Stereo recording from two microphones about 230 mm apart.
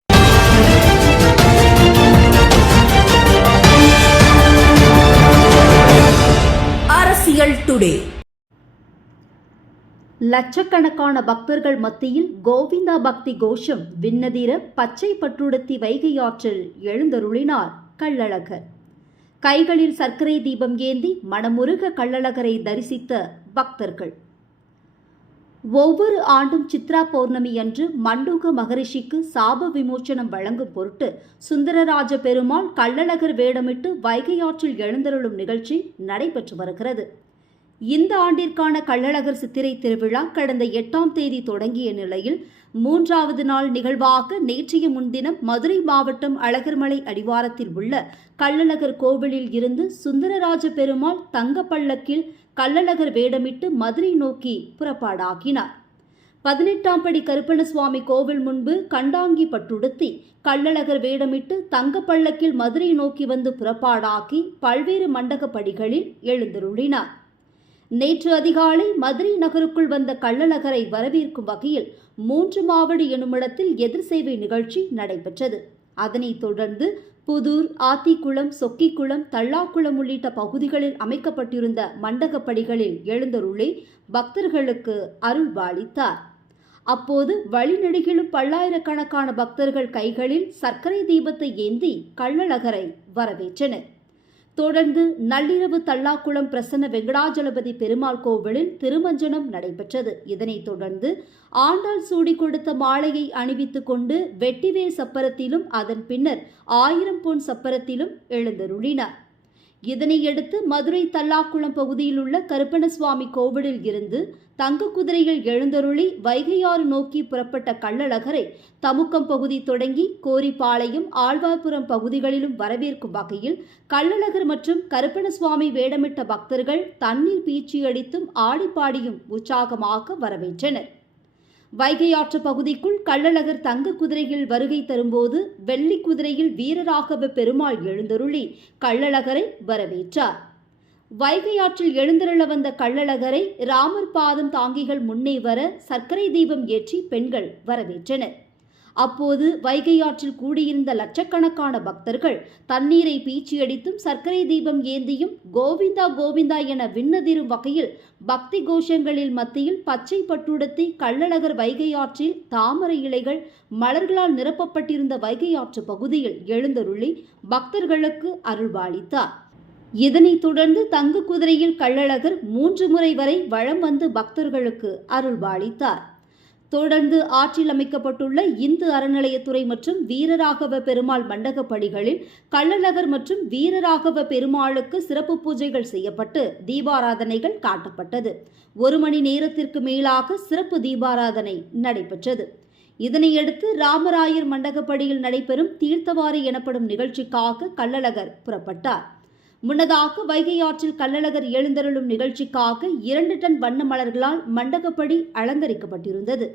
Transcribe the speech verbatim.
அரசியல் டுடே. லட்சக்கணக்கான பக்தர்கள் மத்தியில் கோவிந்தா பக்தி கோஷம் விண்ணதிர பச்சை பட்டுடுத்தி வைகை ஆற்றில் எழுந்தருளினார் கள்ளழகர். கைகளில் சர்க்கரை தீபம் ஏந்தி மனமுருக கள்ளழகரை தரிசித்த பக்தர்கள். ஒவ்வொரு ஆண்டும் சித்ரா பௌர்ணமி அன்று மண்டூக மகரிஷிக்கு சாப விமோச்சனம் வழங்கும் பொருட்டு சுந்தரராஜ பெருமாள் கள்ளழகர் வேடமிட்டு வைகை ஆற்றில் எழுந்தருளும் நிகழ்ச்சி நடைபெற்று வருகிறது. இந்த ஆண்டிற்கான கள்ளழகர் சித்திரை திருவிழா கடந்த எட்டாம் தேதி தொடங்கிய நிலையில் மூன்றாவது நாள் நிகழ்வாக நேற்றைய முன்தினம் மதுரை மாவட்டம் அழகர்மலை அடிவாரத்தில் உள்ள கள்ளழகர் கோவிலில் இருந்து சுந்தரராஜ பெருமாள் தங்க பல்லக்கில் கள்ளழகர் வேடமிட்டு மதுரை நோக்கி புறப்பாடாகினார். பதினெட்டாம் படி கருப்பணசுவாமி கோவில் முன்பு கண்டாங்கி பட்டுடுத்தி கள்ளழகர் வேடமிட்டு தங்க பல்லக்கில் மதுரை நோக்கி வந்து புறப்பாடாக்கி பல்வேறு மண்டக படிகளில் எழுந்தருளினார். நேற்று அதிகாலை மதுரை நகருக்குள் வந்த கள்ளழகரை வரவேற்கும் வகையில் மூன்று மாவடி எனுமிடத்தில் எதிர் சேவை நிகழ்ச்சி நடைபெற்றது. அதனைத் தொடர்ந்து புதூர், ஆத்திக்குளம், சொக்கிக்குளம், தள்ளாக்குளம் உள்ளிட்ட பகுதிகளில் அமைக்கப்பட்டிருந்த மண்டகப்படிகளில் எழுந்தருளி பக்தர்களுக்கு அருள்பாலித்தார். அப்போது வழிநெடுகிலும் பல்லாயிரக்கணக்கான பக்தர்கள் கைகளில் சர்க்கரை தீபத்தை ஏந்தி கள்ளழகரை வரவேற்றனர். தொடர்ந்து நள்ளிரவு தள்ளாக்குளம் பிரசன்ன வெங்கடாஜலபதி பெருமாள் கோவிலில் திருமஞ்சனம் நடைபெற்றது. இதனைத் தொடர்ந்து ஆண்டாள் சூடி கொடுத்த மாலையை அணிவித்துக் கொண்டு வெட்டிவேல் சப்பரத்திலும் அதன் பின்னர் ஆயிரம் பொன் சப்பரத்திலும் எழுந்தருளினார். இதனையடுத்து மதுரை தள்ளாக்குளம் பகுதியில் உள்ள கருப்பணசுவாமி கோவிலில் இருந்து தங்க குதிரையில் எழுந்தருளி வைகையாறு நோக்கி புறப்பட்ட கள்ளழகரை தமுக்கம் பகுதி தொடங்கி கோரிப்பாளையம், ஆழ்வார்புரம் பகுதிகளிலும் வரவேற்கும் வகையில் கள்ளழகர் மற்றும் கருப்பணசுவாமி வேடமிட்ட பக்தர்கள் தண்ணீர் பீச்சியடித்தும் ஆடிப்பாடியும் உற்சாகமாக வரவேற்றனர். வைகையாற்று பகுதிக்குள் கள்ளழகர் தங்க குதிரையில் வருகை தரும்போது வெள்ளி குதிரையில் வீரராகவ பெருமாள் எழுந்தருளி கள்ளழகரை வரவேற்றார். வைகையாற்றில் எழுந்தருள வந்த கள்ளழகரை ராமர் பாதம் தாங்கிகள் முன்னே வர சர்க்கரை தீபம் ஏற்றி பெண்கள் வரவேற்றனர். அப்போது வைகையாற்றில் கூடியிருந்த லட்சக்கணக்கான பக்தர்கள் தண்ணீரை பீச்சியடித்தும் சர்க்கரை தீபம் ஏந்தியும் கோவிந்தா கோவிந்தா என விண்ணதிரும் வகையில் பக்தி கோஷங்களில் மத்தியில் பச்சை பட்டுடுத்தி கள்ளழகர் வைகையாற்றில் தாமரை இலைகள் மலர்களால் நிரப்பப்பட்டிருந்த வைகையாற்று பகுதியில் எழுந்தருளி பக்தர்களுக்கு அருள்பாலித்தார். இதனைத் தொடர்ந்து தங்க குதிரையில் கள்ளழகர் மூன்று முறை வரை வலம் வந்து பக்தர்களுக்கு அருள்பாலித்தார். தொடர்ந்து ஆற்றில் அமைக்கப்பட்டுள்ள இந்து அறநிலையத்துறை மற்றும் வீரராகவ பெருமாள் மண்டகப்படிகளில் கள்ளழகர் மற்றும் வீரராகவ பெருமாளுக்கு சிறப்பு பூஜைகள் செய்யப்பட்டு தீபாராதனைகள் காட்டப்பட்டது. ஒரு மணி நேரத்திற்கு மேலாக சிறப்பு தீபாராதனை நடைபெற்றது. இதனையடுத்து ராமராயர் மண்டகப்படியில் நடைபெறும் தீர்த்தவாரி எனப்படும் நிகழ்ச்சிக்காக கள்ளழகர் புறப்பட்டார். முன்னதாக வைகையாற்றில் கள்ளழகர் எழுந்தருளும் நிகழ்ச்சிக்காக இரண்டு டன் வண்ண மலர்களால் மண்டகப்படி அலங்கரிக்கப்பட்டிருந்தது.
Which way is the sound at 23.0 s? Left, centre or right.
Centre.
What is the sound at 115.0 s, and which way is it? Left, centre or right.
A woman's voice, centre.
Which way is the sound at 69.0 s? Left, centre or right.
Centre.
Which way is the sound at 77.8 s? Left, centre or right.
Centre.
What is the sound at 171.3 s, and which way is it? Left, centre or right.
A woman's voice, centre.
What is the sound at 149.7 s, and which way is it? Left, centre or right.
A woman's voice, centre.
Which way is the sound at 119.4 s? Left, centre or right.
Centre.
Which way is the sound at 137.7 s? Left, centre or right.
Centre.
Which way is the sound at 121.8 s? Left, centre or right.
Centre.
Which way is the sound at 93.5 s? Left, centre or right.
Centre.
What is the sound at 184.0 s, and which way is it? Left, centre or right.
A woman's voice, centre.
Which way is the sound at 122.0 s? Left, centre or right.
Centre.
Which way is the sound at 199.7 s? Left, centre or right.
Centre.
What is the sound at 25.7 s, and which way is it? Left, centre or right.
A woman's voice, centre.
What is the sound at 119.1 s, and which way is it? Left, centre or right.
Speech, centre.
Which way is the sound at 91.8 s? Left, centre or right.
Centre.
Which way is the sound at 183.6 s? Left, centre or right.
Centre.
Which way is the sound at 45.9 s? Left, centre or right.
Centre.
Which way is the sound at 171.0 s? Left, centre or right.
Centre.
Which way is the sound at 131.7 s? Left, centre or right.
Centre.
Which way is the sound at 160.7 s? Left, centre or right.
Centre.